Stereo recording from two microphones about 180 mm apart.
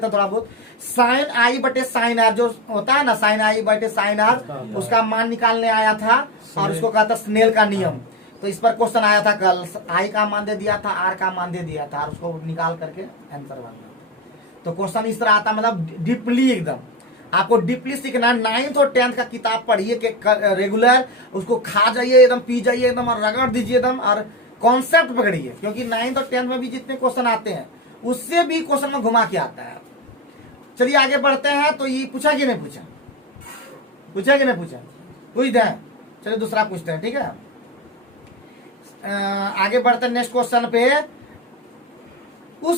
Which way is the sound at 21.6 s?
65° left (ahead or behind).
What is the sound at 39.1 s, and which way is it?
Speech, 70° left (ahead or behind).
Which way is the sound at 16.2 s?
70° left (ahead or behind).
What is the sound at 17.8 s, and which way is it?
Speech, 65° left (ahead or behind).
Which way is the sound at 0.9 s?
65° left (ahead or behind).